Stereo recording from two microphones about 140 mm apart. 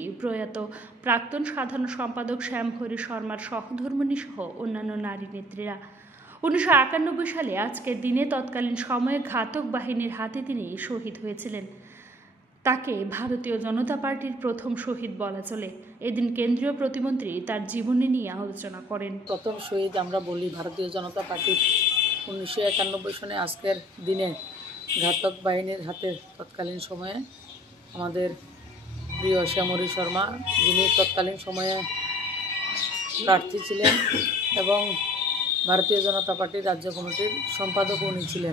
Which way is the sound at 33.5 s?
40° right (ahead or behind).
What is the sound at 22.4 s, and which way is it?
Speech, 40° right (ahead or behind).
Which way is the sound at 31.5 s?
30° right (ahead or behind).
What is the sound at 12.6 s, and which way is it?
A woman's voice, 20° right (ahead or behind).